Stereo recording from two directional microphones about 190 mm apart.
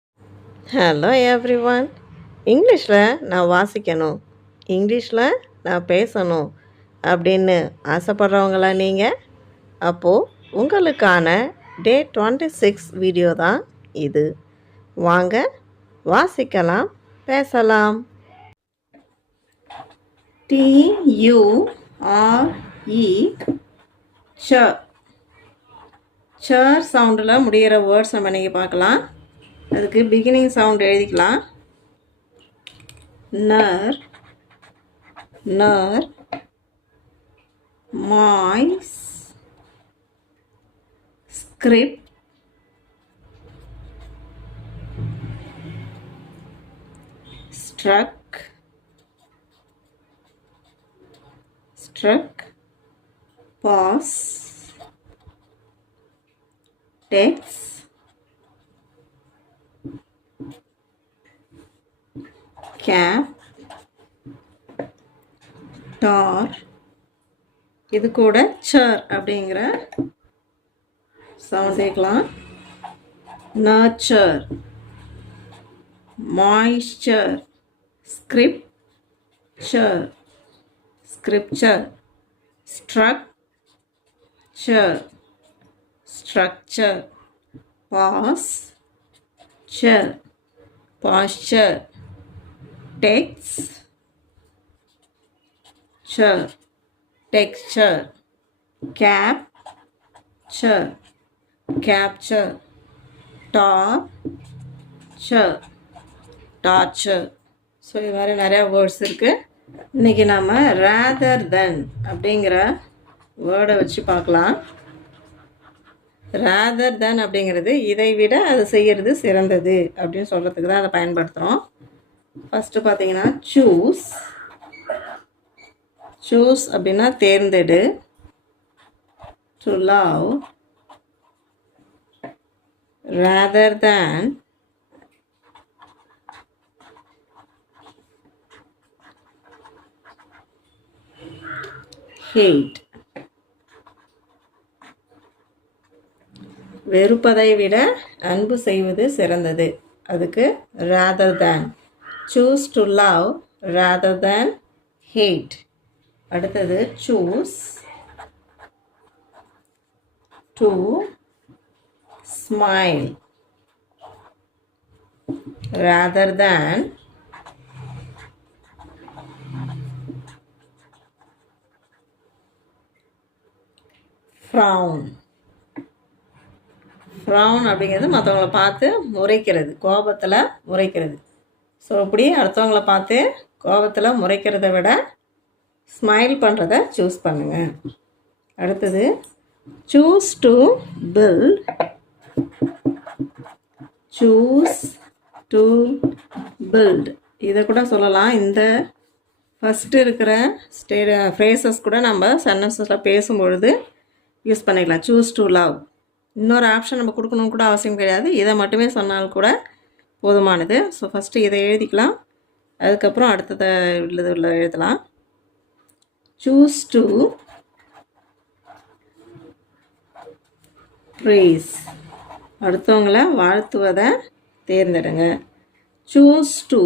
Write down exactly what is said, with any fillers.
Hello everyone. இங்கிலீஷில் நான் வாசிக்கணும், இங்கிலீஷில் நான் பேசணும் அப்படின்னு ஆசைப்பட்றவங்களா நீங்கள்? அப்போது உங்களுக்கான டே டுவெண்ட்டி சிக்ஸ் வீடியோ தான் இது. வாங்க வாசிக்கலாம், பேசலாம். டி யூ ஆர் இ ச சர் சவுண்டில் முடிகிற வேர்ட்ஸ் நம்ம நீங்கள் பார்க்கலாம். அதுக்கு பிகினிங் சவுண்ட் எழுதிக்கலாம். நர், நர், மாய்ஸ், ஸ்கிரிப்ட், ஸ்ட்ரக், ஸ்ட்ரக், பாஸ், டெக்ஸ், cap, tar, இது கூட chur அப்படிங்கிற சவுண்ட் சேர்க்கலாம். nurture, moisture, scripture, scripture, structure, structure, posture, posture, texture, texture, capture, capture, torture, torture. So இது மாதிரி நிறையா வேர்ட்ஸ் இருக்குது. இன்றைக்கி நாம் rather than அப்படிங்கிற வேர்டை வச்சு பார்க்கலாம். rather than அப்படிங்கிறது இதை விட அது செய்கிறது சிறந்தது அப்படின்னு சொல்கிறதுக்கு தான் அதை பயன்படுத்துகிறோம். ஃபஸ்ட்டு பார்த்தீங்கன்னா சூஸ், சூஸ் அப்படின்னா தேர்ந்தெடு. To love, rather than, hate, வெறுப்பதை விட அன்பு செய்வது சிறந்தது. அதுக்கு rather than. choose to love rather than hate. அடுத்தது choose to smile rather than frown. frown அப்படிங்கிறது மற்றவங்களை பார்த்து முறைக்கிறது, கோபத்தில் முறைக்கிறது. ஸோ அப்படி அடுத்தவங்களை பார்த்து கோபத்தில் முறைக்கிறத விட ஸ்மைல் பண்ணுறத சூஸ் பண்ணுங்கள். அடுத்தது choose to build, choose to build இதை கூட சொல்லலாம். இந்த ஃபஸ்ட்டு இருக்கிற ஸ்டே ஃப்ரேசஸ் கூட நம்ம சென்டென்சஸில் பேசும்பொழுது யூஸ் பண்ணிக்கலாம். Choose to love. இன்னொரு ஆப்ஷன் நம்ம கொடுக்கணும்னு கூட அவசியம் கிடையாது, இதை மட்டுமே சொன்னால் கூட போதுமானது. ஸோ ஃபஸ்ட்டு இதை எழுதிக்கலாம், அதுக்கப்புறம் அடுத்ததை உள்ளது உள்ள எழுதலாம். சூஸ் டு ப்ரைஸ், அடுத்தவங்களை வாழ்த்துவதை தேர்ந்தெடுங்க. Choose to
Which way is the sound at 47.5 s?
60° left (ahead or behind).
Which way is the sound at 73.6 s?
65° left (ahead or behind).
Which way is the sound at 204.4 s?
65° left (ahead or behind).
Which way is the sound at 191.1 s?
60° left (ahead or behind).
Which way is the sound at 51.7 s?
60° left (ahead or behind).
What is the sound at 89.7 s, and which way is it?
Speech, 65° left (ahead or behind).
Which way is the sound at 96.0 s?
65° left (ahead or behind).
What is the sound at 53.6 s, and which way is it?
Speech, 60° left (ahead or behind).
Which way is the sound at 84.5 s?
65° left (ahead or behind).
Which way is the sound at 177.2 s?
65° left (ahead or behind).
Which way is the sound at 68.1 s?
55° left (ahead or behind).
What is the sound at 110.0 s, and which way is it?
A woman's voice, 65° left (ahead or behind).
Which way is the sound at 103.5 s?
60° left (ahead or behind).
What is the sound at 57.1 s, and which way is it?
Speech, 60° left (ahead or behind).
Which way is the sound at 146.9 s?
60° left (ahead or behind).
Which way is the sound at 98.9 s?
65° left (ahead or behind).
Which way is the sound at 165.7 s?
50° left (ahead or behind).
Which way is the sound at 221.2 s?
65° left (ahead or behind).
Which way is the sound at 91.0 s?
55° left (ahead or behind).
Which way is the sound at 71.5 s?
65° left (ahead or behind).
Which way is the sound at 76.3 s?
65° left (ahead or behind).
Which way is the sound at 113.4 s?
65° left (ahead or behind).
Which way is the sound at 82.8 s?
60° left (ahead or behind).